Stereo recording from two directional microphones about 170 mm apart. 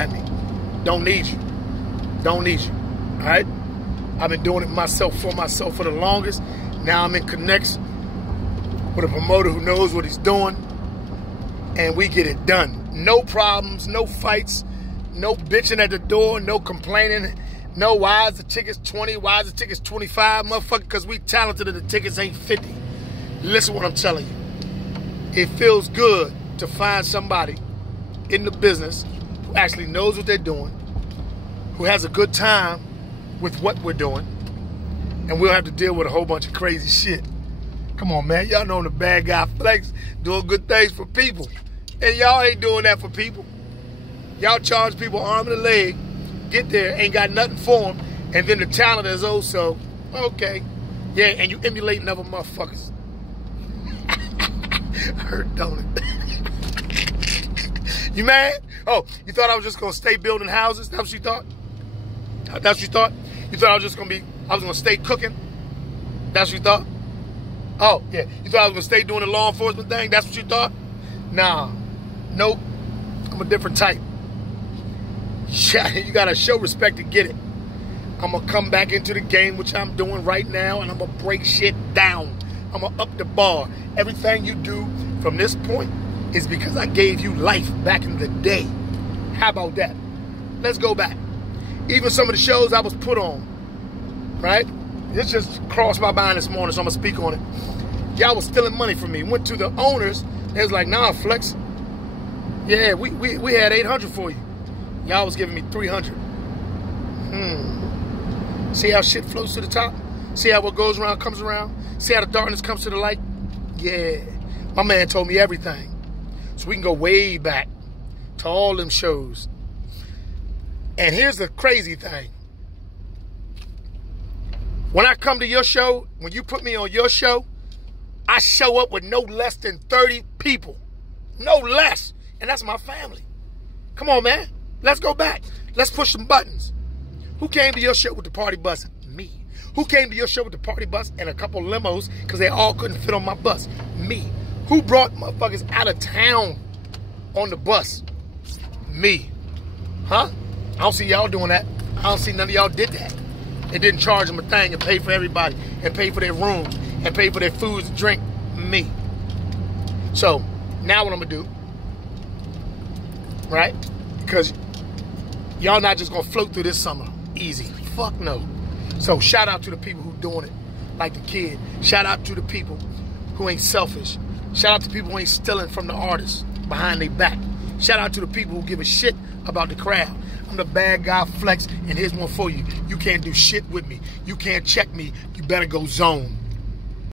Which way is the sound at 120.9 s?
15° right (ahead or behind).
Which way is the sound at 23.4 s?
5° right (ahead or behind).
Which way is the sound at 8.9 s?
15° right (ahead or behind).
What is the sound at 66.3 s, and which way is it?
Speech, 10° right (ahead or behind).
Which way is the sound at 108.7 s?
10° right (ahead or behind).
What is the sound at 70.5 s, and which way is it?
Speech, 5° right (ahead or behind).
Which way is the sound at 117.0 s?
10° right (ahead or behind).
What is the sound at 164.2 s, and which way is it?
Speech, 15° right (ahead or behind).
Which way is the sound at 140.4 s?
10° right (ahead or behind).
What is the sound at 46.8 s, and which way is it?
Speech, 5° right (ahead or behind).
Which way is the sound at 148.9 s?
10° right (ahead or behind).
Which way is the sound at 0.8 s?
10° right (ahead or behind).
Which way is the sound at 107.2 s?
20° right (ahead or behind).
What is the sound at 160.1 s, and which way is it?
Speech, 10° right (ahead or behind).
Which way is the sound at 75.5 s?
5° right (ahead or behind).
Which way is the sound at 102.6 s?
10° right (ahead or behind).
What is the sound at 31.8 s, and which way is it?
Speech, 10° right (ahead or behind).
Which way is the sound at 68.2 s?
10° right (ahead or behind).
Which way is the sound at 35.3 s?
10° right (ahead or behind).